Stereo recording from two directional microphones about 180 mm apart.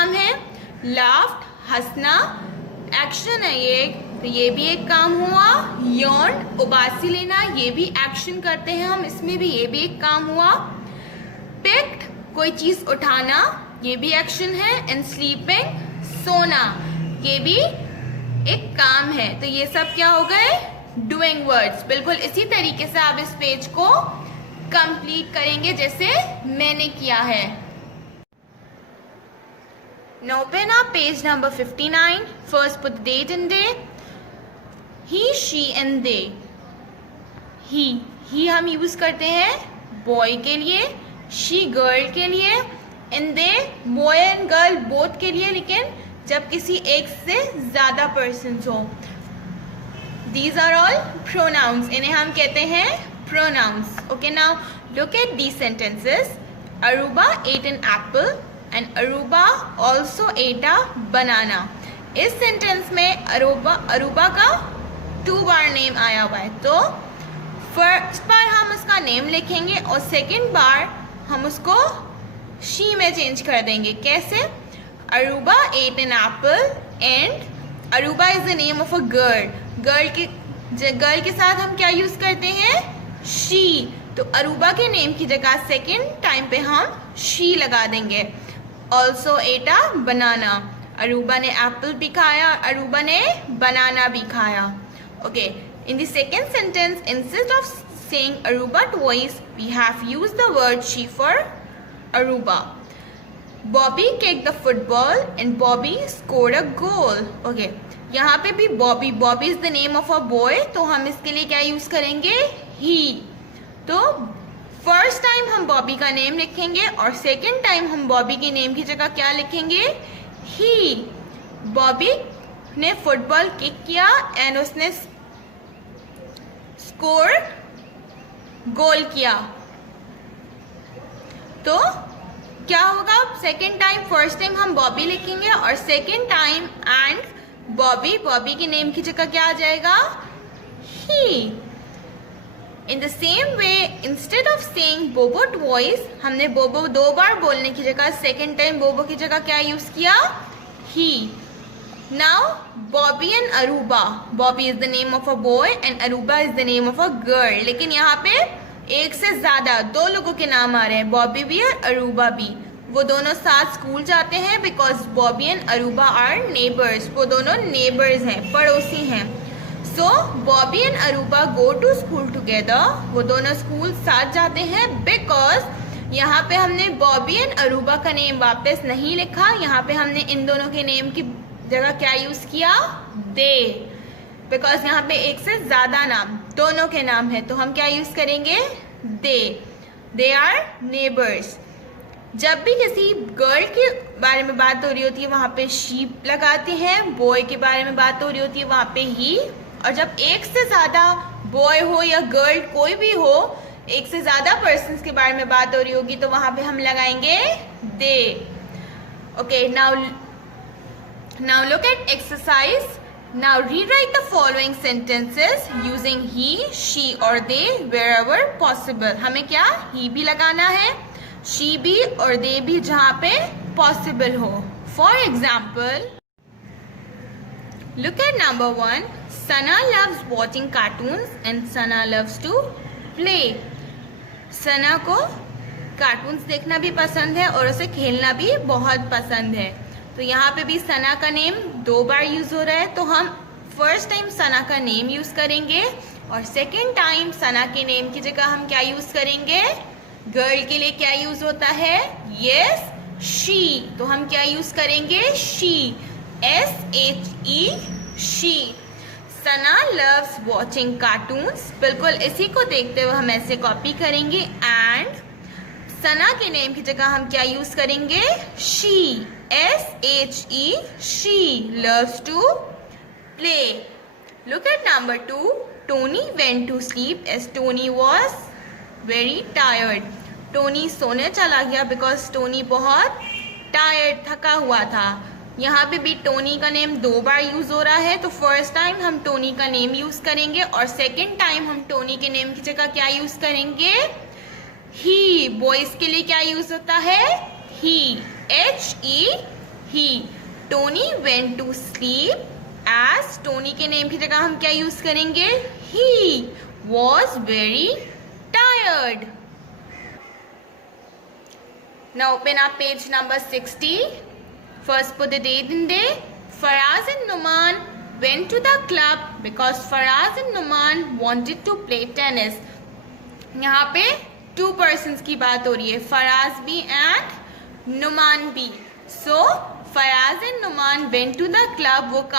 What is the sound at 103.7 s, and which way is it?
A woman's voice, 60° right (ahead or behind).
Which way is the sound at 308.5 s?
55° right (ahead or behind).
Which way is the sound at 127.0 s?
65° right (ahead or behind).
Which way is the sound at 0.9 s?
60° left (ahead or behind).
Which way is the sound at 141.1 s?
60° right (ahead or behind).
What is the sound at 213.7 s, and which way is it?
A woman's voice, 70° right (ahead or behind).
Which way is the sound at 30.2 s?
90° right.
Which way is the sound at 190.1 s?
65° right (ahead or behind).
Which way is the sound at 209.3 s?
65° right (ahead or behind).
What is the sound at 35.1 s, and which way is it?
A woman's voice, 90° right.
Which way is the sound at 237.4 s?
60° right (ahead or behind).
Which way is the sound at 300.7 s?
60° right (ahead or behind).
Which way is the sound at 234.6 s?
60° right (ahead or behind).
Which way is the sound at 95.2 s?
60° right (ahead or behind).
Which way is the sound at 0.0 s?
60° left (ahead or behind).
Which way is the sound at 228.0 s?
60° right (ahead or behind).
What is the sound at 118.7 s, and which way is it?
A woman's voice, 65° right (ahead or behind).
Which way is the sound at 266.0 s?
60° right (ahead or behind).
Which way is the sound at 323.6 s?
60° right (ahead or behind).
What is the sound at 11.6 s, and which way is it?
A woman's voice, 60° left (ahead or behind).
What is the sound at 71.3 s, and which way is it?
A woman's voice, 60° right (ahead or behind).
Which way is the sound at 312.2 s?
55° right (ahead or behind).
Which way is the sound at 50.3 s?
70° right (ahead or behind).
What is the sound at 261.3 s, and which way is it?
A woman's voice, 60° right (ahead or behind).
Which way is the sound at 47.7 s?
70° right (ahead or behind).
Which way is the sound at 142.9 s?
60° right (ahead or behind).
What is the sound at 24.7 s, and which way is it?
A woman's voice, 55° left (ahead or behind).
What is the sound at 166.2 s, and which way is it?
A woman's voice, 60° right (ahead or behind).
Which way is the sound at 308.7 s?
60° right (ahead or behind).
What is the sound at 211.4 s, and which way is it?
A woman's voice, 70° right (ahead or behind).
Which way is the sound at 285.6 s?
60° right (ahead or behind).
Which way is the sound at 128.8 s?
60° right (ahead or behind).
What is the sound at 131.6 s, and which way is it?
A woman's voice, 60° right (ahead or behind).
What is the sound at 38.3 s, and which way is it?
A woman's voice, 75° right (ahead or behind).